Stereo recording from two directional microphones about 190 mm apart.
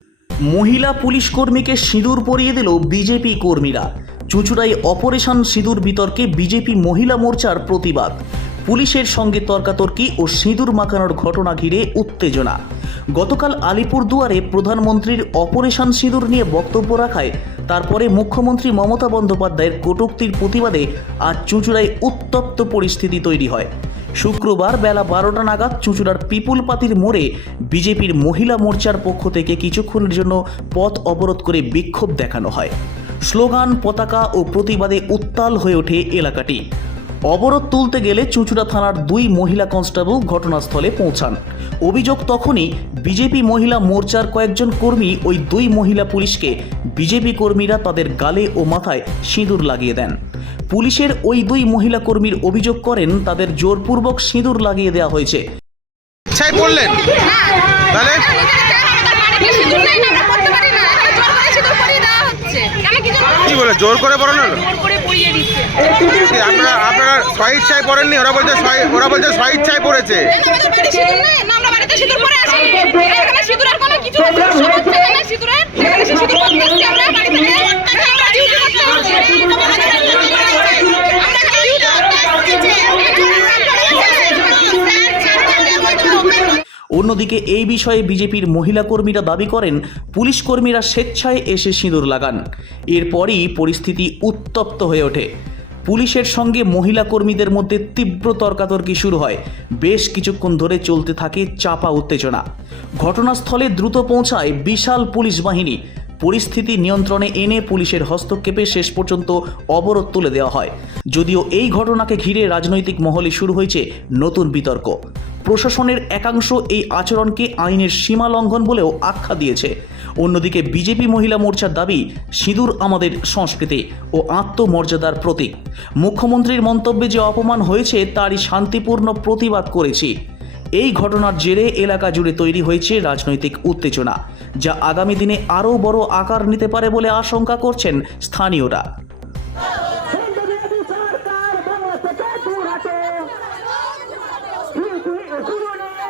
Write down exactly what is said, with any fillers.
মহিলা পুলিশ কর্মীকে সিঁদুর পরিয়ে দিল বিজেপি কর্মীরা। চুঁচুড়ায় অপারেশন সিঁদুর বিতর্কে বিজেপি মহিলা মোর্চার প্রতিবাদ। পুলিশের সঙ্গে তর্কাতর্কি ও সিঁদুর মাখানোর ঘটনা ঘিরে উত্তেজনা। গতকাল আলিপুরদুয়ারে প্রধানমন্ত্রীর অপারেশন সিঁদুর নিয়ে বক্তব্য রাখায় তারপরে মুখ্যমন্ত্রী মমতা বন্দ্যোপাধ্যায়ের কটূক্তির প্রতিবাদে আজ চুঁচুড়ায় উত্তপ্ত পরিস্থিতি তৈরি হয়। শুক্রবার বেলা বারোটা নাগাদ চুঁচুড়ার পিপুলপাতির মোড়ে বিজেপির মহিলা মোর্চার পক্ষ থেকে কিছুক্ষণের জন্য পথ অবরোধ করে বিক্ষোভ দেখানো হয়। স্লোগান, পতাকা ও প্রতিবাদে উত্তাল হয়ে ওঠে এলাকাটি। অবরোধ তুলতে গেলে চুঁচুড়া থানার দুই মহিলা কনস্টেবল ঘটনাস্থলে পৌঁছান। অভিযোগ, তখনই বিজেপি মহিলা মোর্চার কয়েকজন কর্মী ওই দুই মহিলা পুলিশকে বিজেপি কর্মীরা তাদের গালে ও মাথায় সিঁদুর লাগিয়ে দেন। পুলিশের ওই দুই মহিলা কর্মীর অভিযোগ করেন তাদের জোরপূর্বক সিঁদুর লাগিয়ে দেওয়া হয়েছে। কি বলে জোর করে পড়ানো হলো? আপনারা আপনারা স্বইচ্ছায় পড়েননি, ওরা বলছে ওরা বলছে স্বইচ্ছায় পড়েছে। অন্যদিকে এই বিষয়ে বিজেপির মহিলা কর্মীরা দাবি করেন পুলিশ কর্মীরা স্বেচ্ছায় এসে সিঁদুর লাগান। এরপরই পরিস্থিতি উত্তপ্ত হয়ে ওঠে। পুলিশের সঙ্গে মহিলা কর্মীদের মধ্যে তীব্র তর্কাতর্কি শুরু হয়। বেশ কিছুক্ষণ ধরে চলতে থাকে চাপা উত্তেজনা। ঘটনাস্থলে দ্রুত পৌঁছায় বিশাল পুলিশ বাহিনী। পরিস্থিতি নিয়ন্ত্রণে এনে পুলিশের হস্তক্ষেপে শেষ পর্যন্ত অবরোধ তুলে দেওয়া হয়। যদিও এই ঘটনাকে ঘিরে রাজনৈতিক মহলে শুরু হয়েছে নতুন বিতর্ক। প্রশাসনের একাংশ এই আচরণকে আইনের সীমা লঙ্ঘন বলেও আখ্যা দিয়েছে। অন্যদিকে বিজেপি মহিলা মোর্চার দাবি, সিঁদুর আমাদের সংস্কৃতি ও আত্মমর্যাদার প্রতীক। মুখ্যমন্ত্রীর মন্তব্যে যে অপমান হয়েছে তারই শান্তিপূর্ণ প্রতিবাদ করেছি। এই ঘটনার জেরে এলাকা জুড়ে তৈরি হয়েছে রাজনৈতিক উত্তেজনা, যা আগামী দিনে আরও বড় আকার নিতে পারে বলে আশঙ্কা করছেন স্থানীয়রা।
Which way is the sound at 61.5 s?
20° left (ahead or behind).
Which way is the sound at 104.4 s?
25° left (ahead or behind).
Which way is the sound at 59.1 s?
30° left (ahead or behind).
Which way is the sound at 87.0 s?
30° left (ahead or behind).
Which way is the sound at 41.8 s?
30° left (ahead or behind).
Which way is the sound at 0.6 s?
20° left (ahead or behind).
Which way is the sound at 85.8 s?
45° left (ahead or behind).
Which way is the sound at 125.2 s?
30° left (ahead or behind).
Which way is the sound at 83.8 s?
70° left (ahead or behind).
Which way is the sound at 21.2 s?
30° left (ahead or behind).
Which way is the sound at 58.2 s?
50° left (ahead or behind).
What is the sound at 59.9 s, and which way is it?
Children playing, 10° left (ahead or behind).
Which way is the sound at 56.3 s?
5° right (ahead or behind).